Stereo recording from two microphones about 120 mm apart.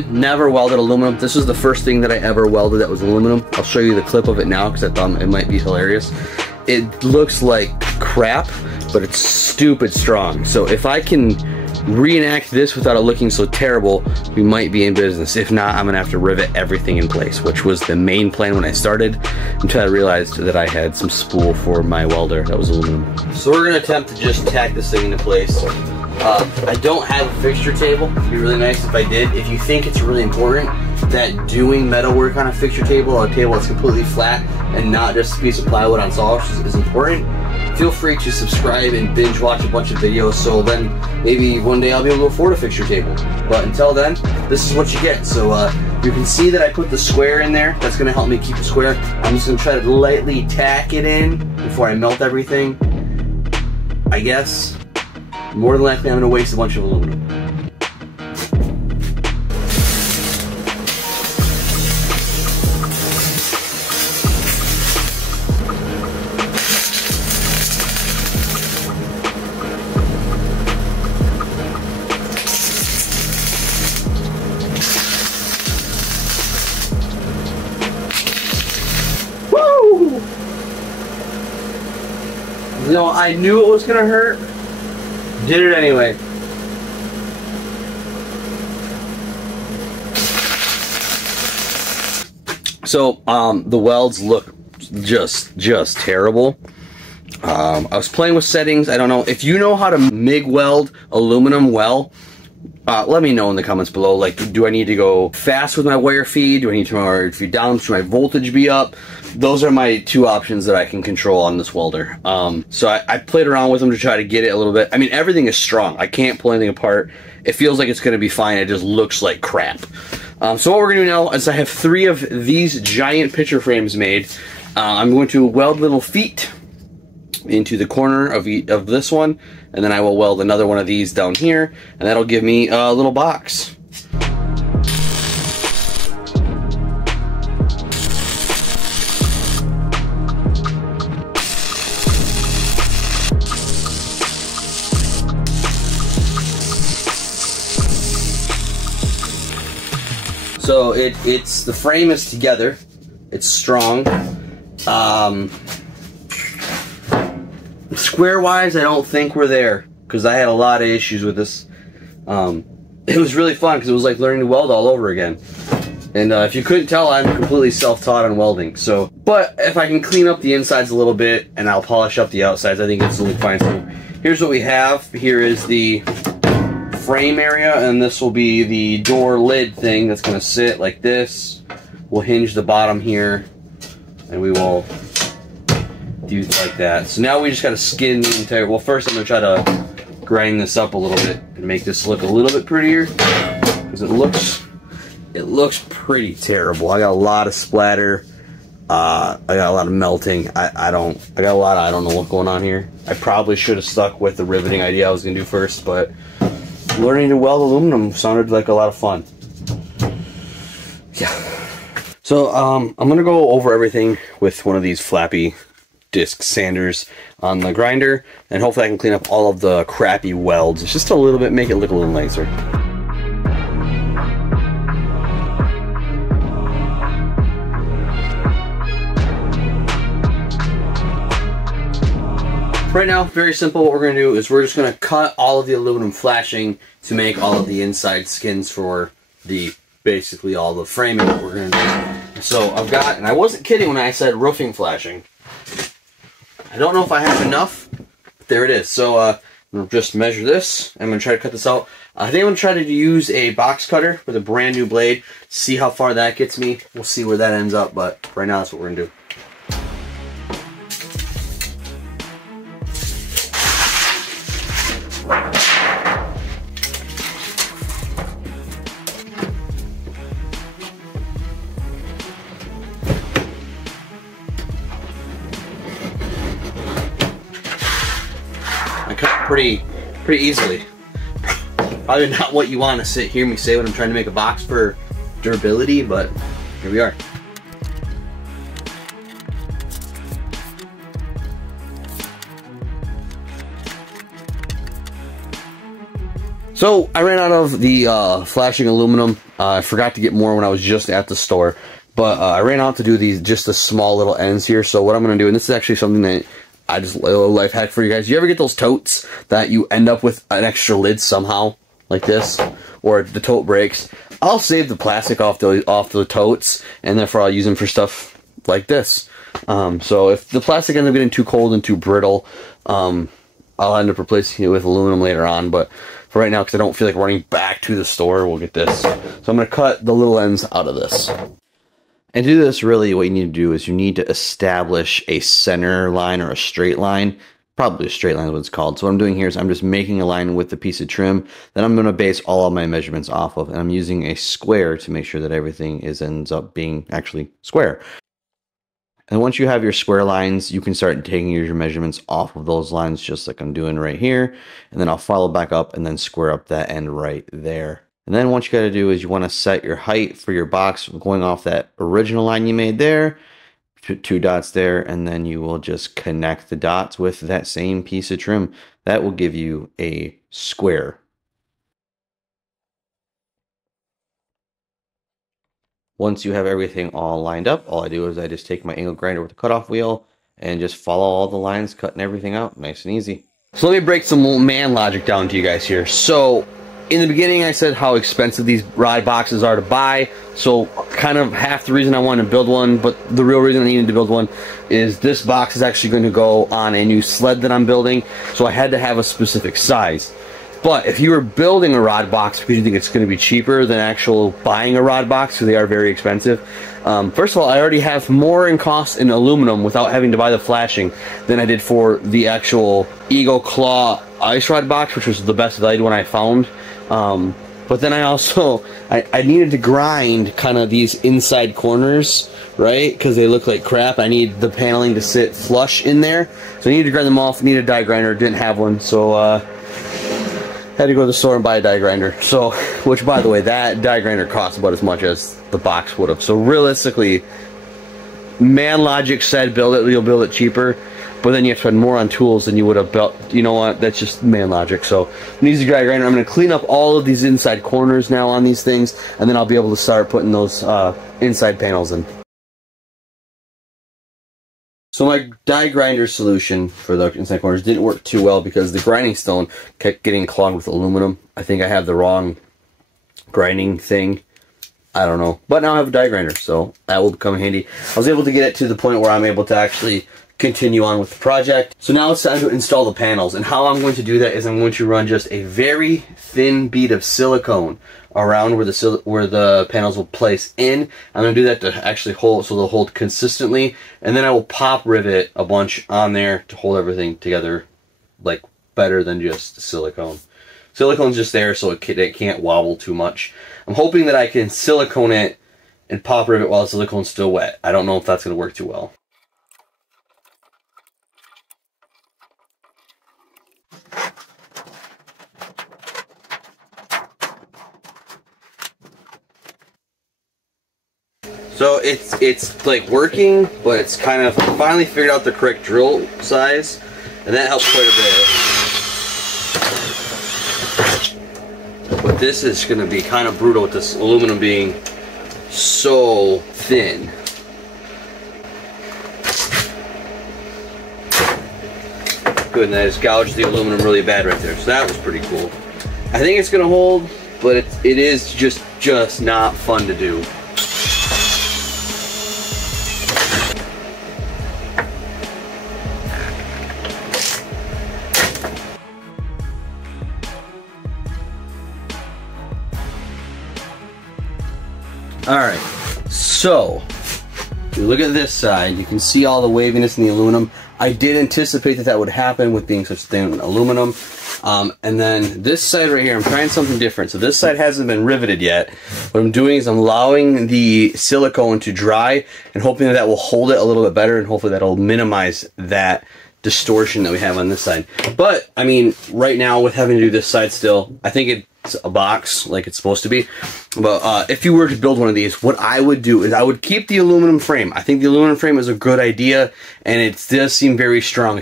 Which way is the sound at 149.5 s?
15° left (ahead or behind).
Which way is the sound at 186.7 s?
10° left (ahead or behind).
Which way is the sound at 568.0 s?
15° left (ahead or behind).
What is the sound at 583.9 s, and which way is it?
Speech, centre (ahead or behind).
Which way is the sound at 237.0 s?
20° left (ahead or behind).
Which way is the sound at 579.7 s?
Centre (ahead or behind).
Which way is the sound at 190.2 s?
10° left (ahead or behind).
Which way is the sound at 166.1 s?
15° left (ahead or behind).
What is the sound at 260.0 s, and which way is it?
Music, centre (ahead or behind).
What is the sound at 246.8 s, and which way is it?
Speech, 10° left (ahead or behind).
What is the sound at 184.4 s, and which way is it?
Speech, 10° left (ahead or behind).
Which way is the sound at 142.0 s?
5° left (ahead or behind).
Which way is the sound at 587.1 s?
Centre (ahead or behind).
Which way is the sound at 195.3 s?
50° left (ahead or behind).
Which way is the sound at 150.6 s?
35° left (ahead or behind).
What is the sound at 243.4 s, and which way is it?
Speech, 10° left (ahead or behind).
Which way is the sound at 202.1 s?
30° left (ahead or behind).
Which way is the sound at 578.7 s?
25° left (ahead or behind).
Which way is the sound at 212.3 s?
Centre (ahead or behind).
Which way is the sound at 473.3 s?
20° left (ahead or behind).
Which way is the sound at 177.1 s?
20° left (ahead or behind).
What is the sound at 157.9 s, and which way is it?
Speech, 10° left (ahead or behind).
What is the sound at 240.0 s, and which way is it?
Speech, 20° left (ahead or behind).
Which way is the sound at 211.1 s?
25° left (ahead or behind).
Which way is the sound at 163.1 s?
10° left (ahead or behind).